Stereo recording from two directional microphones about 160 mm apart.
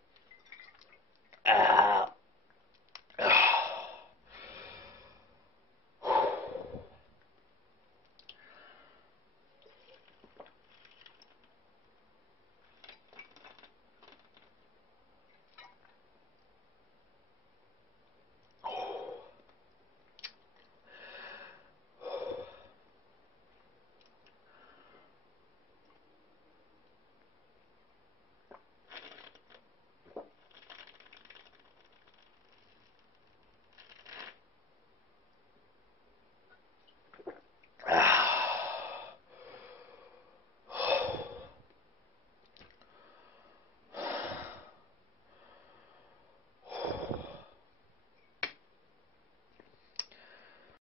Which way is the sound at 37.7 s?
15° right (ahead or behind).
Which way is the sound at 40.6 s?
15° right (ahead or behind).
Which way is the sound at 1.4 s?
15° right (ahead or behind).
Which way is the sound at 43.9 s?
15° right (ahead or behind).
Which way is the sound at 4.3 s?
20° right (ahead or behind).